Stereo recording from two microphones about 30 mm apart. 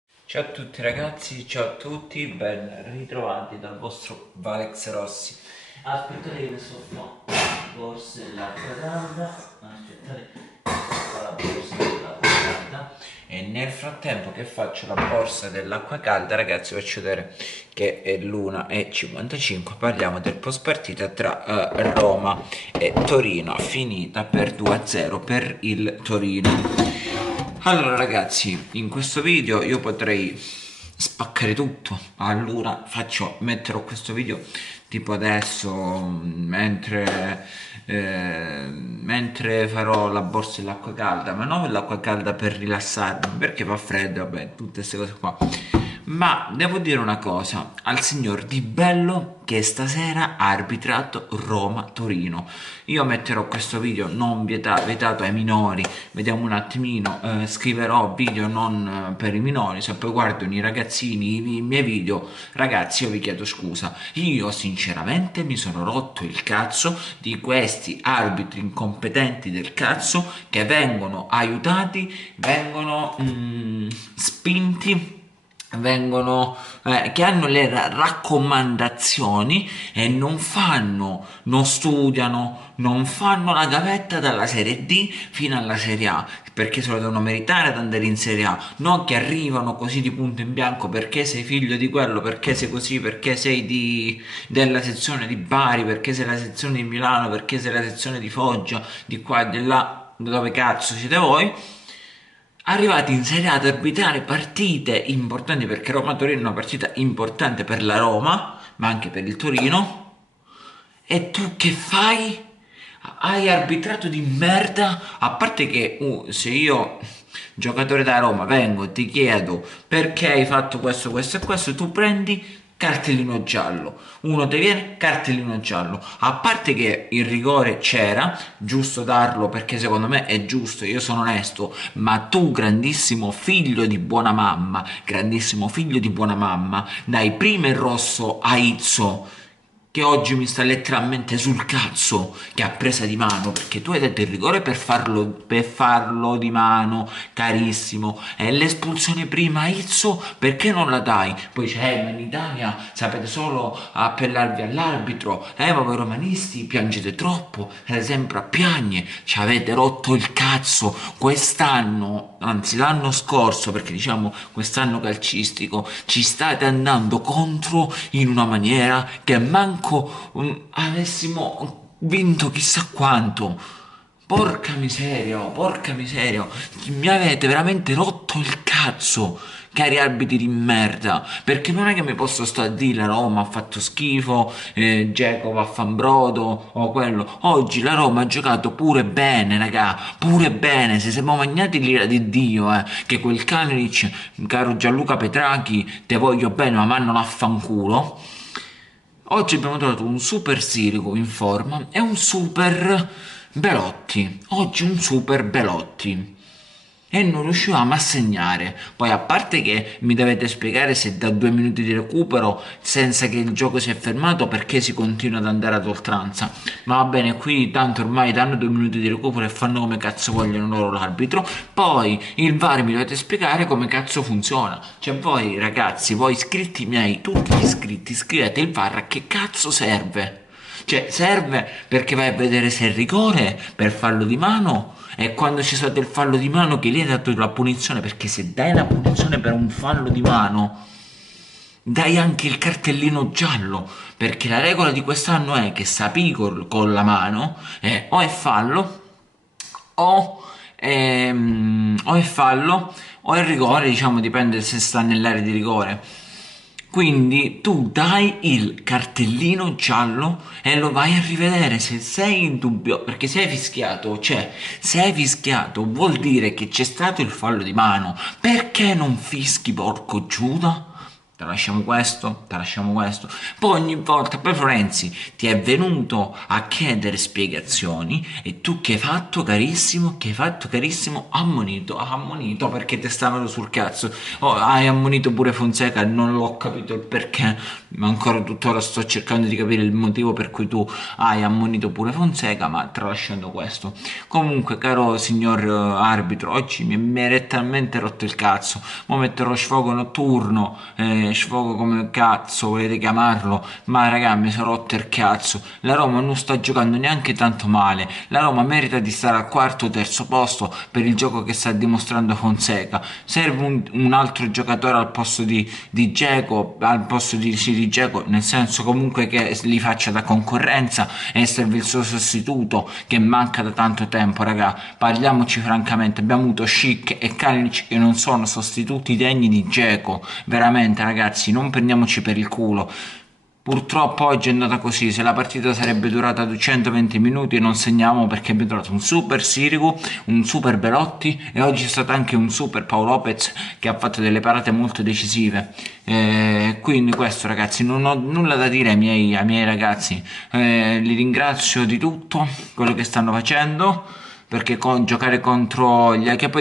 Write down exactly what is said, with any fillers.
Ciao a tutti ragazzi, ciao a tutti, ben ritrovati dal vostro Valex Rossi. Aspettate che sotto borsa dell'acqua calda, aspettate sotto la borsa dell'acqua calda e nel frattempo che faccio la borsa dell'acqua calda ragazzi vi faccio vedere che è l'una e cinquantacinque, parliamo del post partita tra uh, Roma e Torino, finita per due a zero per il Torino. Allora ragazzi, in questo video io potrei spaccare tutto, allora faccio, metterò questo video tipo adesso mentre, eh, mentre farò la borsa dell'acqua calda, ma non l'acqua calda per rilassarmi perché fa freddo, vabbè, tutte queste cose qua. Ma devo dire una cosa al signor Di Bello che stasera ha arbitrato Roma-Torino. Io metterò questo video non vietato, vietato ai minori, vediamo un attimino, eh, scriverò video non per i minori, se poi guardano i ragazzini i, i miei video, ragazzi io vi chiedo scusa, io sinceramente mi sono rotto il cazzo di questi arbitri incompetenti del cazzo che vengono aiutati, vengono mm, spinti, vengono eh, che hanno le raccomandazioni e non fanno, non studiano, non fanno la gavetta dalla serie D fino alla serie A perché se lo devono meritare ad andare in serie A, non che arrivano così di punto in bianco perché sei figlio di quello, perché sei così, perché sei di, della sezione di Bari, perché sei la sezione di Milano, perché sei la sezione di Foggia, di qua e di là, dove cazzo siete voi, arrivati in Serie A ad arbitrare partite importanti, perché Roma-Torino è una partita importante per la Roma ma anche per il Torino, e tu che fai? Hai arbitrato di merda, a parte che uh, se io giocatore da Roma vengo e ti chiedo perché hai fatto questo, questo e questo, tu prendi cartellino giallo, uno ti viene cartellino giallo, a parte che il rigore c'era, giusto darlo perché secondo me è giusto, io sono onesto, ma tu grandissimo figlio di buona mamma, grandissimo figlio di buona mamma, dai prima il rosso a Izzo, che oggi mi sta letteralmente sul cazzo, che ha presa di mano, perché tu hai detto il rigore per farlo, per farlo di mano, carissimo, e l'espulsione prima a Izzo, perché non la dai? Poi c'è, eh, ma in Italia sapete solo appellarvi all'arbitro, eh, ma voi romanisti piangete troppo, siete sempre a piagne, ci avete rotto il cazzo, quest'anno, anzi l'anno scorso, perché diciamo quest'anno calcistico, ci state andando contro in una maniera che manca Um, avessimo vinto chissà quanto. Porca miseria, porca miseria, mi avete veramente rotto il cazzo. Cari arbitri di merda, perché non è che mi posso stare a dire la Roma ha fatto schifo, eh, Dzeko va a fanbrodo o quello. Oggi la Roma ha giocato pure bene, raga, pure bene, se siamo magnati l'ira di Dio, eh, che quel Kalinic, caro Gianluca Petrachi, te voglio bene ma mandano a fanculo. Oggi abbiamo trovato un super Sirigu in forma e un super Belotti, oggi un super Belotti. E non riuscivamo a segnare. Poi a parte che mi dovete spiegare se da due minuti di recupero senza che il gioco si è fermato perché si continua ad andare ad oltranza, ma va bene, qui tanto ormai danno due minuti di recupero e fanno come cazzo vogliono loro l'arbitro. Poi il V A R mi dovete spiegare come cazzo funziona, cioè voi ragazzi, voi iscritti miei, tutti gli iscritti, scrivete il V A R a che cazzo serve. Cioè serve perché vai a vedere se è rigore per fallo di mano, e quando c'è stato il fallo di mano che lì hai dato la punizione, perché se dai la punizione per un fallo di mano dai anche il cartellino giallo, perché la regola di quest'anno è che sapi col, con la mano eh, o è fallo o è, um, o è fallo o è rigore, diciamo, dipende se sta nell'area di rigore. Quindi tu dai il cartellino giallo e lo vai a rivedere se sei in dubbio, perché se hai fischiato, cioè se hai fischiato vuol dire che c'è stato il fallo di mano. Perché non fischi, porco Giuda? Tralasciamo questo, tralasciamo questo. Poi ogni volta, poi Florenzi ti è venuto a chiedere spiegazioni e tu che hai fatto carissimo, che hai fatto carissimo, ammonito, ammonito perché ti stavano sul cazzo. Oh, hai ammonito pure Fonseca, non l'ho capito il perché, ma ancora tuttora sto cercando di capire il motivo per cui tu hai ammonito pure Fonseca, ma tralasciando questo. Comunque, caro signor uh, arbitro, oggi mi, mi è letteralmente rotto il cazzo. Mo metterò sfogo notturno, eh, sfogo come cazzo volete chiamarlo, ma raga mi sono rotto il cazzo. La Roma non sta giocando neanche tanto male, la Roma merita di stare al quarto o terzo posto per il gioco che sta dimostrando Fonseca. Serve un, un altro giocatore al posto di, di Dzeko, al posto di, sì, di Dzeko, nel senso comunque che li faccia da concorrenza, e serve il suo sostituto che manca da tanto tempo, raga, parliamoci francamente. Abbiamo avuto Schick e Kalinic che non sono sostituti degni di Dzeko, veramente ragazzi. Ragazzi, non prendiamoci per il culo. Purtroppo oggi è andata così. Se la partita sarebbe durata duecentoventi minuti non segniamo, perché abbiamo trovato un super Sirigu, un super Belotti e oggi è stato anche un super Paolo Lopez che ha fatto delle parate molto decisive. Eh, quindi questo ragazzi, non ho nulla da dire ai miei, ai miei ragazzi. Eh, li ringrazio di tutto quello che stanno facendo, perché con giocare contro gli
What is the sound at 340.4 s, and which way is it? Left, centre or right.
Speech, centre.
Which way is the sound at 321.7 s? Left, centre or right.
Centre.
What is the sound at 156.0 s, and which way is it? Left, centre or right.
Speech, centre.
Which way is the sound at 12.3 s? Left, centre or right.
Centre.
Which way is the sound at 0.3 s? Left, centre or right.
Centre.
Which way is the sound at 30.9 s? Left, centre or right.
Centre.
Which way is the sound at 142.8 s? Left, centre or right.
Centre.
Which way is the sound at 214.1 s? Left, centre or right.
Centre.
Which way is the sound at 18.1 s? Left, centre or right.
Centre.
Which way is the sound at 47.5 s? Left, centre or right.
Centre.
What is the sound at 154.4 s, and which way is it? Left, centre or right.
Speech, centre.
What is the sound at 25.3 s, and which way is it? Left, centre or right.
Speech, centre.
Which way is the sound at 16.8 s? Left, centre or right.
Centre.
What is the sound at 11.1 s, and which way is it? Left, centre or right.
Beatboxing, centre.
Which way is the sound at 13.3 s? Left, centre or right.
Centre.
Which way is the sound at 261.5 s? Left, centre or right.
Centre.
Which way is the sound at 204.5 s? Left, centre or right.
Centre.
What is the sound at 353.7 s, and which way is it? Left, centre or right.
Speech, centre.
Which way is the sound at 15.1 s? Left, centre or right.
Right.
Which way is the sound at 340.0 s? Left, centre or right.
Centre.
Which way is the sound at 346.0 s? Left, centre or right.
Centre.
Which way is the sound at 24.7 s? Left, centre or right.
Centre.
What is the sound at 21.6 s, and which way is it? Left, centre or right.
Speech, centre.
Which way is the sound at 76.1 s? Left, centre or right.
Left.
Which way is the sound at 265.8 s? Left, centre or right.
Centre.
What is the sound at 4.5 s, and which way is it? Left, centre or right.
Speech, centre.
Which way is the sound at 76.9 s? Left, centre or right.
Centre.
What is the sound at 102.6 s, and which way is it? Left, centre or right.
Speech, centre.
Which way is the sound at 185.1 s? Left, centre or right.
Centre.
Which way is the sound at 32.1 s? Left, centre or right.
Centre.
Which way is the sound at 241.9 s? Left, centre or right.
Centre.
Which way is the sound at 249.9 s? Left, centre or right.
Centre.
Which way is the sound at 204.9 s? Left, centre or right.
Centre.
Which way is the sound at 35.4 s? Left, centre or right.
Centre.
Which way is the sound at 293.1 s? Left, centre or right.
Centre.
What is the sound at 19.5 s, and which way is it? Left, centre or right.
Speech, centre.